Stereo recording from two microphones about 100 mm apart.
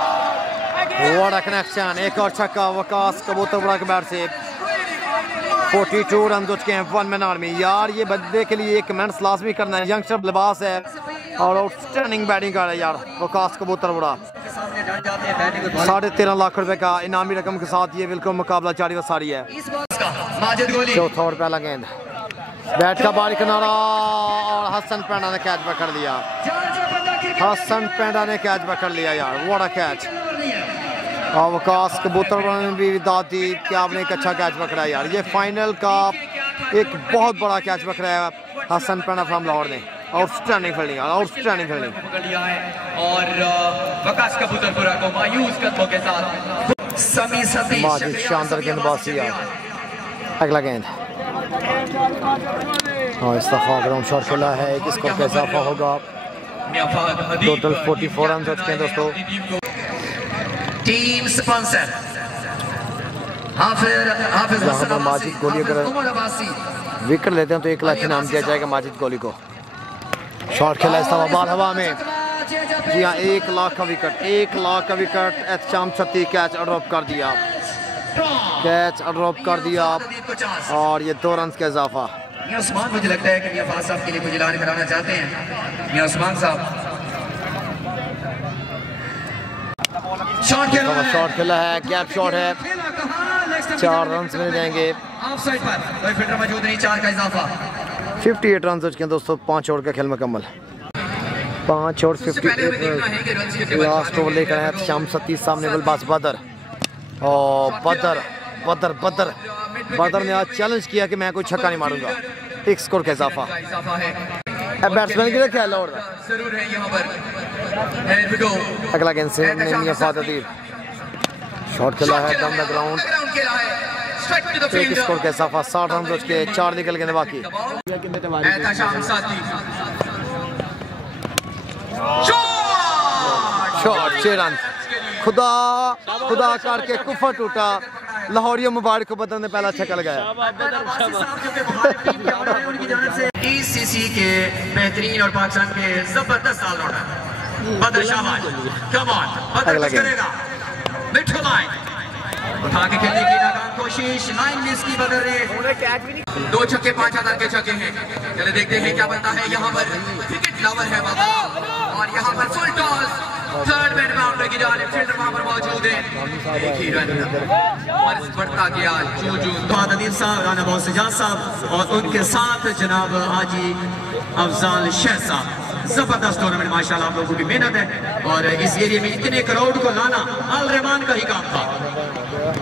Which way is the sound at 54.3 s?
10° right (ahead or behind).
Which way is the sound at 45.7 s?
10° right (ahead or behind).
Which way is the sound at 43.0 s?
15° right (ahead or behind).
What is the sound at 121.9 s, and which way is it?
Speech, centre (ahead or behind).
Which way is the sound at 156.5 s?
Centre (ahead or behind).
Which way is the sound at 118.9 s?
15° left (ahead or behind).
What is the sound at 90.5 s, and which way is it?
A man's voice, centre (ahead or behind).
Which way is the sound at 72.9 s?
Centre (ahead or behind).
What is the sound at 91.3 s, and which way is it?
Speech, 5° left (ahead or behind).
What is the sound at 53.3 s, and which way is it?
A man's voice, 15° right (ahead or behind).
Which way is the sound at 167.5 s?
45° left (ahead or behind).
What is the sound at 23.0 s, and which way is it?
Speech, 15° left (ahead or behind).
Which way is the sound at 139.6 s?
5° right (ahead or behind).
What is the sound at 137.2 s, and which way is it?
Speech, 5° left (ahead or behind).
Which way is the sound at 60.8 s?
Centre (ahead or behind).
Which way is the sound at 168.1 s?
Centre (ahead or behind).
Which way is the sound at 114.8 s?
15° left (ahead or behind).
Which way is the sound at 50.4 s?
5° right (ahead or behind).